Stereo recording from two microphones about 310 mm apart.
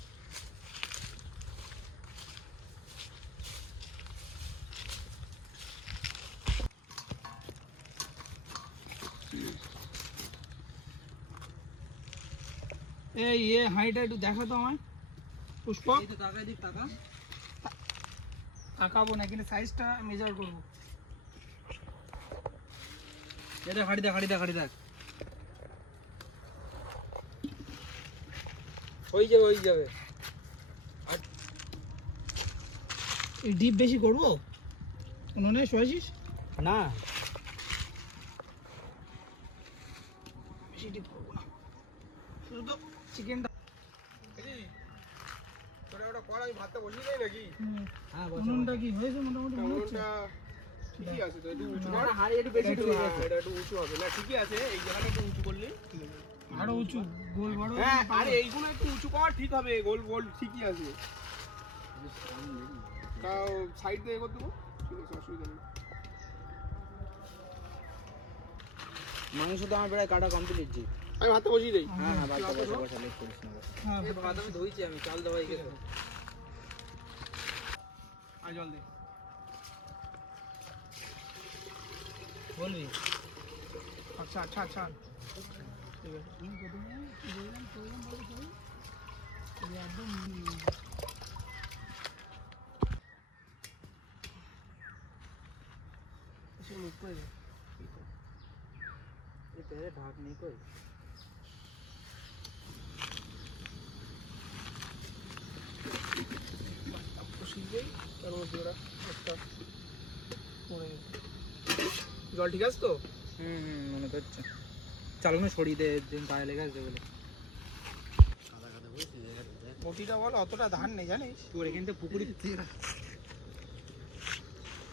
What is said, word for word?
এই ये হাইটা একটু দেখা তো আমায় পুষ্পক এই তো টাকা দি টাকা তাকাবো না কিন্তু সাইজটা মেজার করব এটা হাড়ি দেখ হাড়ি দেখ হাড়ি দেখ হই যাবে হই যাবে আর এই ডিপ বেশি করব উননে সোয়াশিস না বেশি ডিপ করব না শুধু তো চিকেনটা এই তোরা ওটা কর আমি ভাতটা বসিয়ে দেই নাকি হ্যাঁ বস উনুনটা কি হয়েছে মোটামুটি উনুনটা ঠিকই আছে তো একটু উঁচু না হাড়ি একটু বেশি ঠিক আছে এটা একটু উঁচু হবে না ঠিকই আছে এই জায়গাটা একটু উঁচু করলে ঠিক আছে আরো উঁচু গোল বড় হ্যাঁ আরে এইগুলো একটু উঁচু কর ঠিক হবে গোল গোল ঠিকই আছে তাও সাইড দিয়ে করতে দেবো ঠিক আছে অসুবিধা নেই মাংস তো আমার প্রায় কাটা কমপ্লিট জি আমি ভাতটা বসিয়ে দেই হ্যাঁ হ্যাঁ ভাতটা বসা বসা লেট করিস না হ্যাঁ এই ভাত আমি ধুইছি আমি চাল দবাই গেছে আই জল দে বলবি আচ্ছা আচ্ছা আচ্ছা ঠিক আছে তুমি কত নিয়ে বললাম প্রয়োজন বলে সব এই একদম এসে লোক করে ये तेरे ढाक नहीं कोई खुशी गई और वो जोड़ा একটা পড়ে জল ঠিক আছে তো হুম হুম মনে হচ্ছে চালুনে ছড়িয়ে দে দিন গায়ে লেগে আসবে বলে কাদা কাদা হয়েছে বটিটা বল অতটা ধান নেই জানিস তোর এখান থেকে পুকুরি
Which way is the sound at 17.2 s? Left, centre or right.
Centre.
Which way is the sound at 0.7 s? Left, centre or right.
Centre.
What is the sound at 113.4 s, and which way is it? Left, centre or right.
Speech, right.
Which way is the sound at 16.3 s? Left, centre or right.
Left.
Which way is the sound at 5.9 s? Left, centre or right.
Centre.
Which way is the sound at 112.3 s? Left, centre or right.
Centre.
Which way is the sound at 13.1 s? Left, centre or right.
Centre.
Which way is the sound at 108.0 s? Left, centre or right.
Centre.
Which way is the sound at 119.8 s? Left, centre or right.
Left.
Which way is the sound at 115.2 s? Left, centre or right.
Right.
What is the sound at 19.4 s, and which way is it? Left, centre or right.
Speech, right.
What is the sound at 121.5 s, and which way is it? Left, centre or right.
Speech, centre.